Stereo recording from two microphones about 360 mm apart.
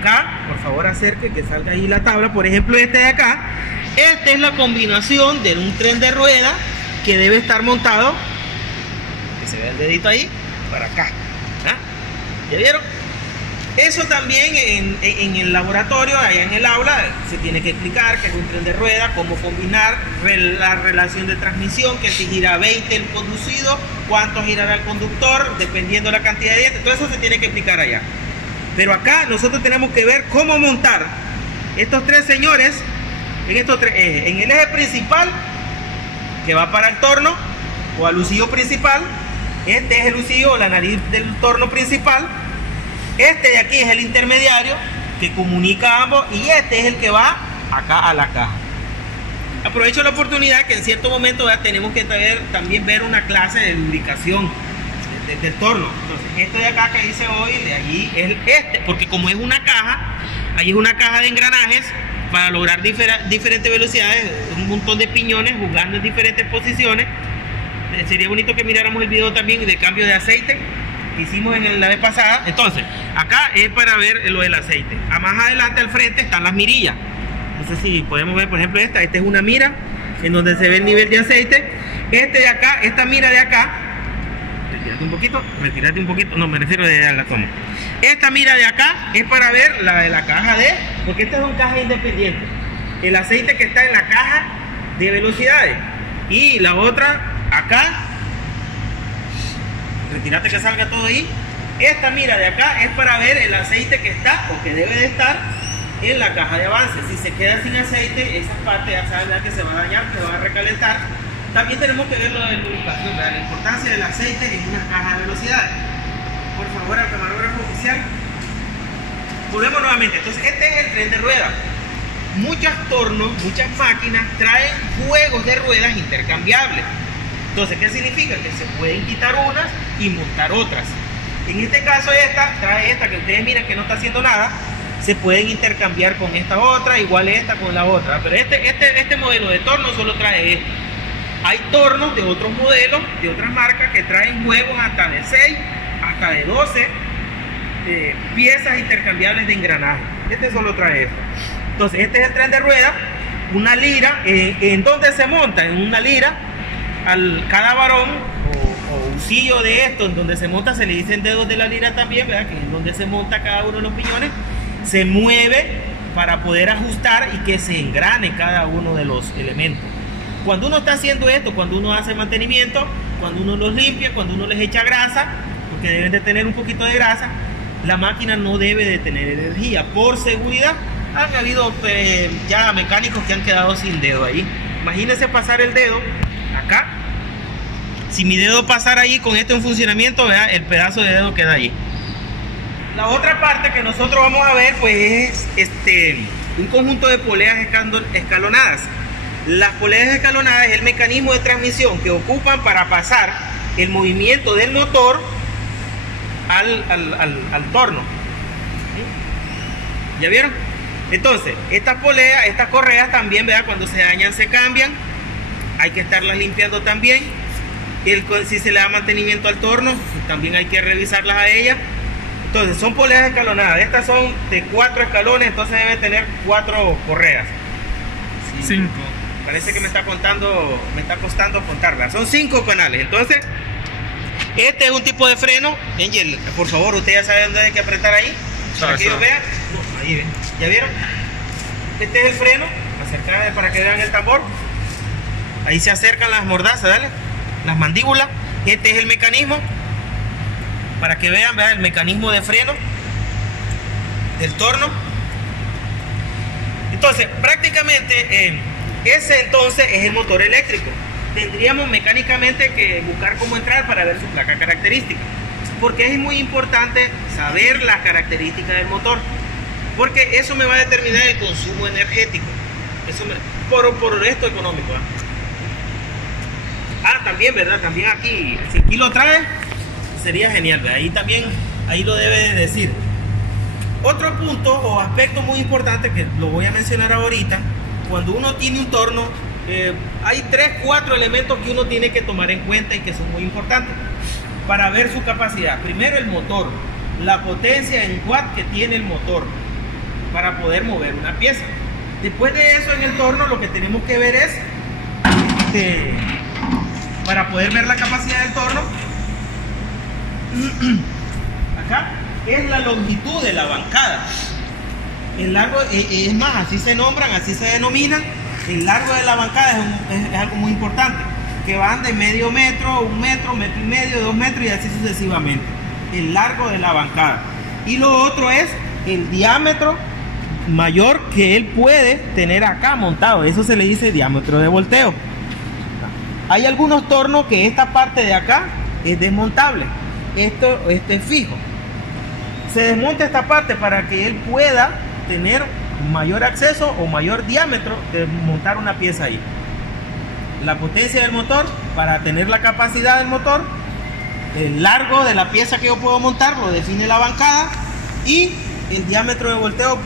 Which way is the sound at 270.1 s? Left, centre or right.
Right.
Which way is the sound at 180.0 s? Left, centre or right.
Right.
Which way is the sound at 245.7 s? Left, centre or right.
Right.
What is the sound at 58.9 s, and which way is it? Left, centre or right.
A man's voice, centre.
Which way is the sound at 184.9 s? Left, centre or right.
Right.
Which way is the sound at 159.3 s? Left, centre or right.
Right.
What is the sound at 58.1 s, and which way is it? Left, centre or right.
A man's voice, right.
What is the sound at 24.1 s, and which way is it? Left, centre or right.
A man's voice, centre.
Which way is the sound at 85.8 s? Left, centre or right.
Right.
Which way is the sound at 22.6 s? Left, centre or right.
Centre.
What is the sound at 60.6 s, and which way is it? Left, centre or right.
A man's voice, centre.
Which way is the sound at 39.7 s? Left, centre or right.
Right.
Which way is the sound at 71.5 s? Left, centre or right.
Right.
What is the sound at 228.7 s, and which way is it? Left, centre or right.
Speech, centre.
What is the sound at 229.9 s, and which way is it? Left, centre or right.
Speech, right.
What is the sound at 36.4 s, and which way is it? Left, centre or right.
A man's voice, centre.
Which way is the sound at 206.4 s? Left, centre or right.
Right.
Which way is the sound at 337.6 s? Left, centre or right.
Centre.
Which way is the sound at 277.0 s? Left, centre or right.
Right.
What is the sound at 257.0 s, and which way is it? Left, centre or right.
A man's voice, right.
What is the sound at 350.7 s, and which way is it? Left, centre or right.
A man's voice, centre.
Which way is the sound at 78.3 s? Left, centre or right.
Centre.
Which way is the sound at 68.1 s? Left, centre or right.
Centre.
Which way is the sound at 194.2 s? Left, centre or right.
Right.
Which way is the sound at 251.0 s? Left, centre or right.
Centre.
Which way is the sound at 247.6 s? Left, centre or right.
Centre.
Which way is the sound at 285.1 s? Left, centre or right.
Right.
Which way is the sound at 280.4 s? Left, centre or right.
Right.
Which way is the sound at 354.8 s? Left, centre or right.
Centre.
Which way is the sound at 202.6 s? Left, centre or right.
Right.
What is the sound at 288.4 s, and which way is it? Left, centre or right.
A man's voice, right.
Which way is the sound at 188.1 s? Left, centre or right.
Centre.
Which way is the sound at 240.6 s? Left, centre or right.
Right.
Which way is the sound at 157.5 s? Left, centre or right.
Right.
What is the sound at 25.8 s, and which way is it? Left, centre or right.
A man's voice, centre.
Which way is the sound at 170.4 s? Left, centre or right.
Right.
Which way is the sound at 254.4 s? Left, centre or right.
Right.